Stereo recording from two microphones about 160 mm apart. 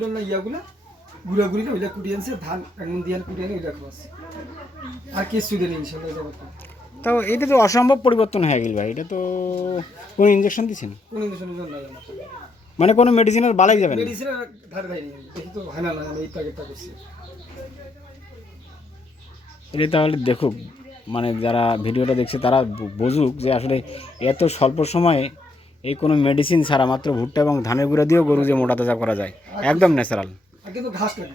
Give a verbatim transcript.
না ইয়াগুলা গুড়া গুড়ি না ওইটা কুটিয়ে আনছে ধান এখন দিয়ে কুটিয়ে আনি ওইটা খাওয়াচ্ছে আর কিছু দেন ইনশাআল্লাহ যাবে তাও এটা তো অসম্ভব পরিবর্তন হয়ে গেল ভাই এটা তো কোন ইনজেকশন দিছেন কোন ইনজেকশন নাই মানে কোনো মেডিসিনের বালাই যাবে না মেডিসিনের ধার দেয়নি দেখি তো হয় না আমি এই প্যাকেটটা করছি এটা তাহলে দেখুক মানে যারা ভিডিওটা দেখছে তারা বুঝুক যে আসলে এত স্বল্প সময়ে এই কোনো মেডিসিন ছাড়া মাত্র ভুট্টা এবং ধানের গুঁড়া দিয়েও গরু যে মোটা তাজা করা যায় একদম ন্যাচারাল কিন্তু ঘাস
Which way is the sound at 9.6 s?
45° left (ahead or behind).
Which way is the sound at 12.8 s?
40° left (ahead or behind).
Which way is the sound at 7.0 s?
15° left (ahead or behind).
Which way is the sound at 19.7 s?
35° left (ahead or behind).